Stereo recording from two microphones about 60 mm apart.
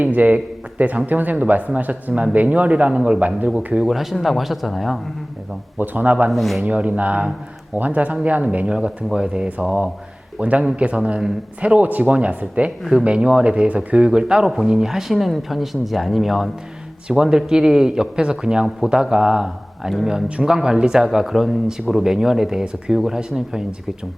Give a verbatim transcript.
이제 그때 장태훈 선생님도 말씀하셨지만 매뉴얼이라는 걸 만들고 교육을 하신다고 하셨잖아요. 그래서 뭐 전화 받는 매뉴얼이나 뭐 환자 상대하는 매뉴얼 같은 거에 대해서 원장님께서는 새로 직원이 왔을 때 그 매뉴얼에 대해서 교육을 따로 본인이 하시는 편이신지 아니면 직원들끼리 옆에서 그냥 보다가 아니면 중간 관리자가 그런 식으로 매뉴얼에 대해서 교육을 하시는 편인지 그게 좀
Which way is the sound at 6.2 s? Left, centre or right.
Centre.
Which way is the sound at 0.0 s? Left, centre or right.
Right.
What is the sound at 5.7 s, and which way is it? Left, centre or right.
Speech, right.